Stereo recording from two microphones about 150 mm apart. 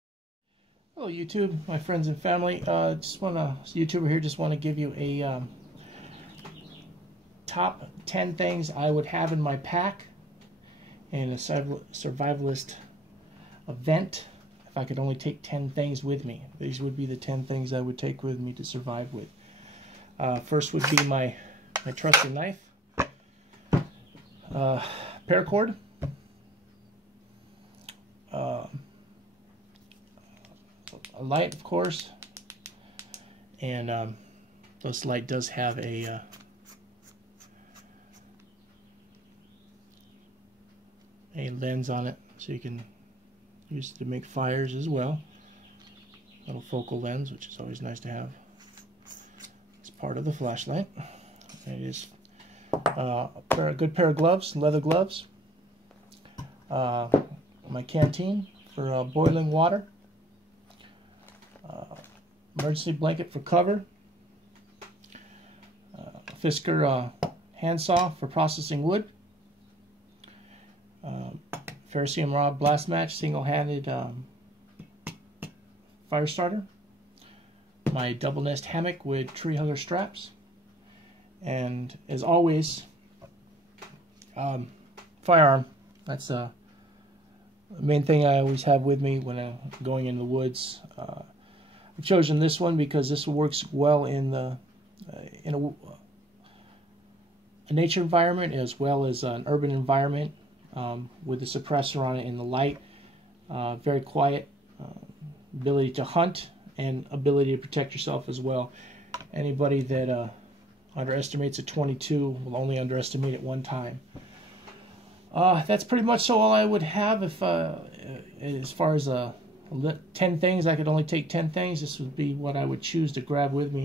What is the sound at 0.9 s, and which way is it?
Speech, 40° right (ahead or behind).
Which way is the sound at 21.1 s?
55° right (ahead or behind).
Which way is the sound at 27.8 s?
40° right (ahead or behind).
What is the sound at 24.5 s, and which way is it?
Speech, 45° right (ahead or behind).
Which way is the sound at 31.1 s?
40° right (ahead or behind).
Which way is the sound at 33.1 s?
50° right (ahead or behind).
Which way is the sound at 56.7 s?
35° right (ahead or behind).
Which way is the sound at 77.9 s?
40° right (ahead or behind).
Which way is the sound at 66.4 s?
40° right (ahead or behind).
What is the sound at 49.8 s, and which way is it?
Speech, 60° right (ahead or behind).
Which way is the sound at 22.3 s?
60° right (ahead or behind).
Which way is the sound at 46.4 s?
55° right (ahead or behind).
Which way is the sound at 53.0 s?
40° right (ahead or behind).